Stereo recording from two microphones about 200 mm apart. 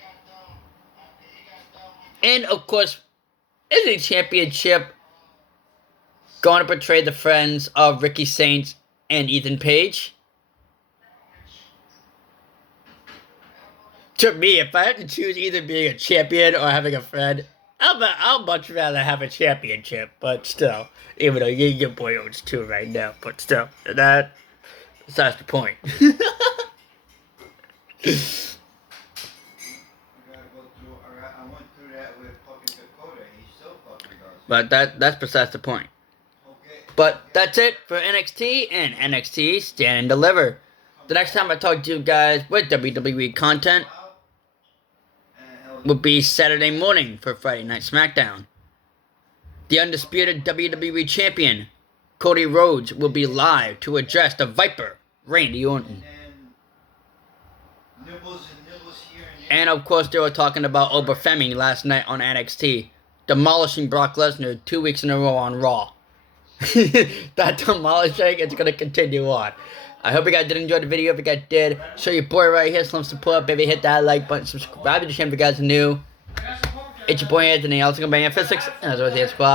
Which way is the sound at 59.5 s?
20° right (ahead or behind).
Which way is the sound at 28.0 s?
25° right (ahead or behind).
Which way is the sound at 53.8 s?
25° right (ahead or behind).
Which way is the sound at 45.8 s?
25° right (ahead or behind).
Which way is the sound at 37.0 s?
20° right (ahead or behind).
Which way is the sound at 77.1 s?
20° right (ahead or behind).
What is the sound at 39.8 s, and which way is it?
Speech, 20° right (ahead or behind).